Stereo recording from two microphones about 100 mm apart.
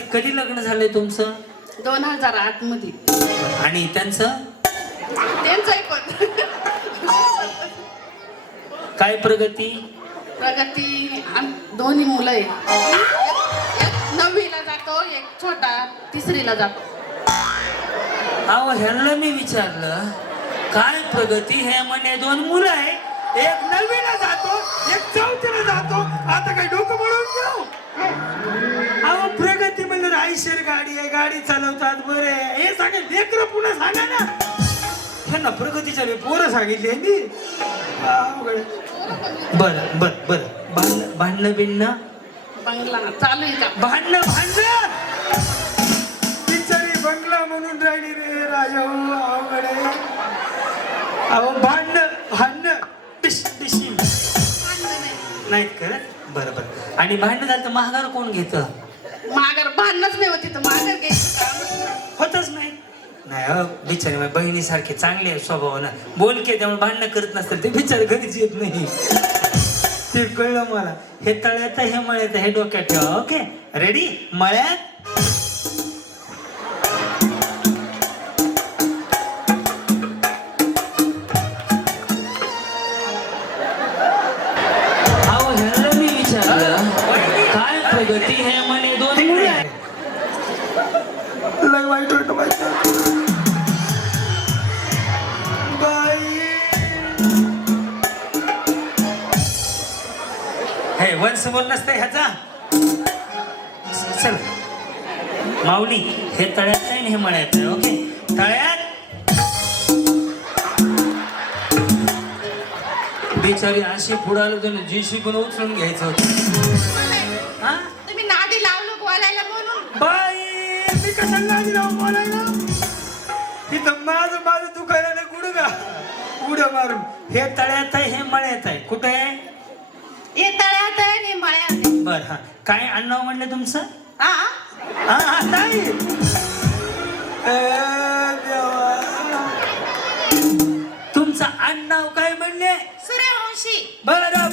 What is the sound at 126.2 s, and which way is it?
A man's voice, 25° left (ahead or behind).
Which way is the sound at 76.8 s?
30° left (ahead or behind).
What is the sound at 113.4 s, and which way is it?
A man's voice, 30° left (ahead or behind).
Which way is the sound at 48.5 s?
30° left (ahead or behind).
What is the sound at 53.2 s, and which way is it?
Music, 30° left (ahead or behind).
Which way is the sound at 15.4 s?
35° left (ahead or behind).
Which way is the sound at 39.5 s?
30° left (ahead or behind).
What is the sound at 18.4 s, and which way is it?
A woman's voice, 30° left (ahead or behind).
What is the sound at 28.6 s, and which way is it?
Speech, 30° left (ahead or behind).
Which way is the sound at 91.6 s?
30° left (ahead or behind).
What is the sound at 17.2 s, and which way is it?
Boing, 30° left (ahead or behind).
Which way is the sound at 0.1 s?
30° left (ahead or behind).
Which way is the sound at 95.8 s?
35° left (ahead or behind).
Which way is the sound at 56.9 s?
30° left (ahead or behind).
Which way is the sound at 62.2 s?
30° left (ahead or behind).